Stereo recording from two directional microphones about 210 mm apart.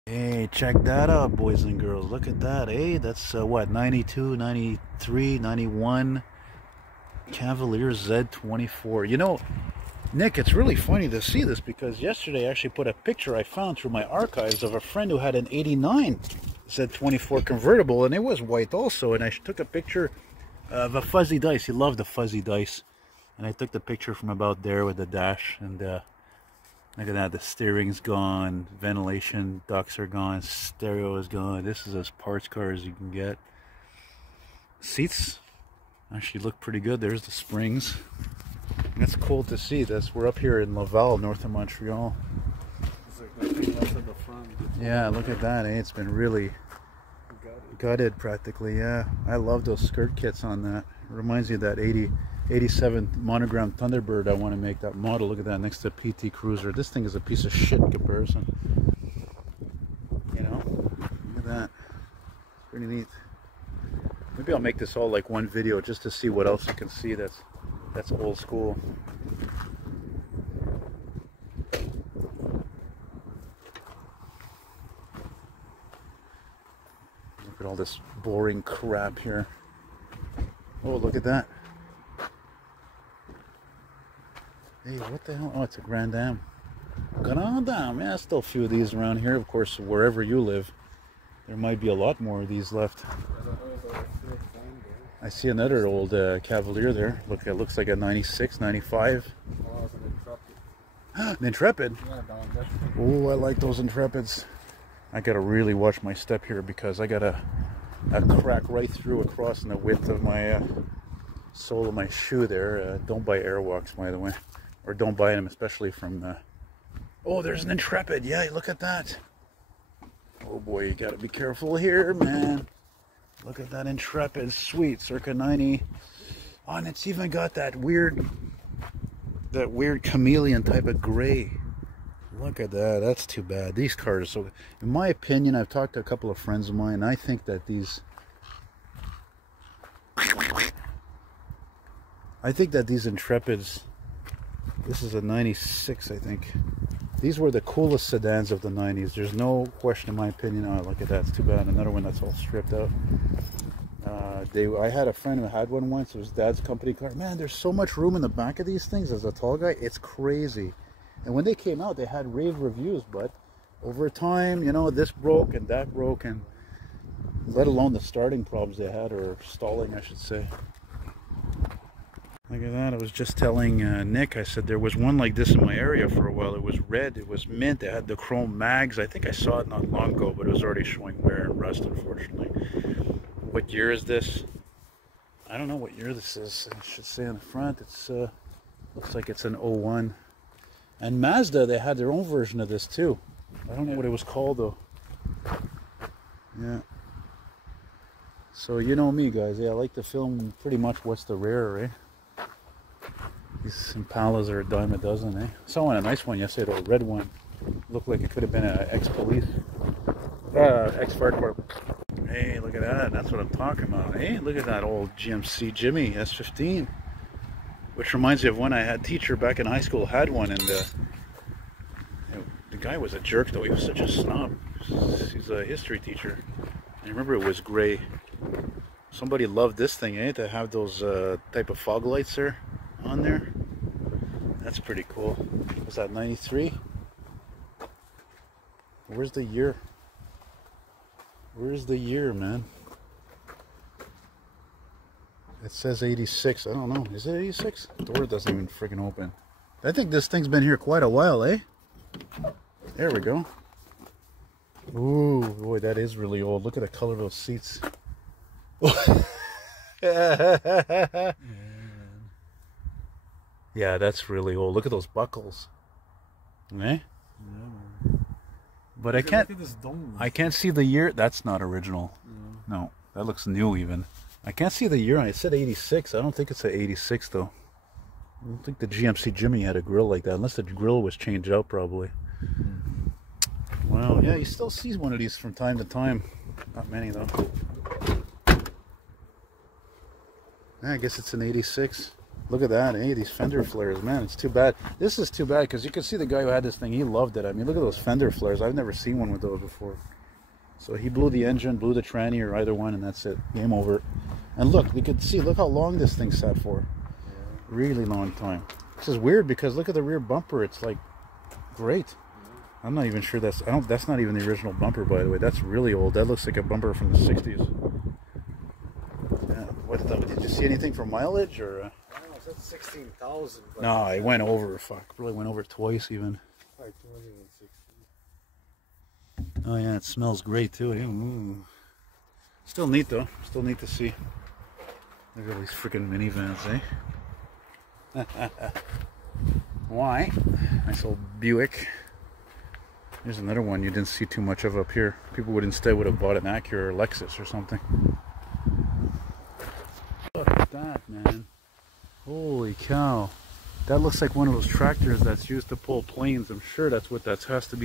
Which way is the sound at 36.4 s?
5° left (ahead or behind).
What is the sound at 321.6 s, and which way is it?
Speech, 5° left (ahead or behind).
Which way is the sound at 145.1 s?
5° right (ahead or behind).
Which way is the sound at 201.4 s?
15° right (ahead or behind).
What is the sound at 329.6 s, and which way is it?
Speech, 40° left (ahead or behind).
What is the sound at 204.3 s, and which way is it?
Speech, centre (ahead or behind).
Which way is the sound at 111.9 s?
15° right (ahead or behind).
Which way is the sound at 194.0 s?
Centre (ahead or behind).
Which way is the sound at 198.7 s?
20° right (ahead or behind).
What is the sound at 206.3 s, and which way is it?
Speech, 15° right (ahead or behind).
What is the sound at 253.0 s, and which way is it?
Speech, 20° right (ahead or behind).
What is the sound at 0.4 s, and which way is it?
Speech, 10° right (ahead or behind).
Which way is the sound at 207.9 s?
10° right (ahead or behind).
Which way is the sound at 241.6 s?
30° right (ahead or behind).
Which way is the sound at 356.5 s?
20° left (ahead or behind).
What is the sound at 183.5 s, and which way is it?
Speech, 5° right (ahead or behind).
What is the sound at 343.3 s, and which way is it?
Speech, 10° right (ahead or behind).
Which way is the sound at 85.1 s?
20° right (ahead or behind).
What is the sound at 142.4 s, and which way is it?
Speech, 20° right (ahead or behind).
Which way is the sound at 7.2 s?
5° right (ahead or behind).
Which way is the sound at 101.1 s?
15° right (ahead or behind).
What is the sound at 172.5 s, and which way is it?
Speech, 10° left (ahead or behind).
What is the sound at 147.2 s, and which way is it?
Speech, 30° right (ahead or behind).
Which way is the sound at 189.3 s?
10° right (ahead or behind).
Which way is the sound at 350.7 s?
25° left (ahead or behind).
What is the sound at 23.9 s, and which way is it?
Speech, 10° right (ahead or behind).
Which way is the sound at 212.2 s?
5° right (ahead or behind).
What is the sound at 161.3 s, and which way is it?
Speech, 25° right (ahead or behind).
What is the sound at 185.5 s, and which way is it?
Speech, 5° left (ahead or behind).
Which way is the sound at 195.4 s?
Centre (ahead or behind).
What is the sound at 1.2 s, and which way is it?
Speech, 5° right (ahead or behind).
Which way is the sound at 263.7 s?
5° right (ahead or behind).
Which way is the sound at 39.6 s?
Centre (ahead or behind).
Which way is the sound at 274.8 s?
40° right (ahead or behind).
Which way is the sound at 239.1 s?
20° right (ahead or behind).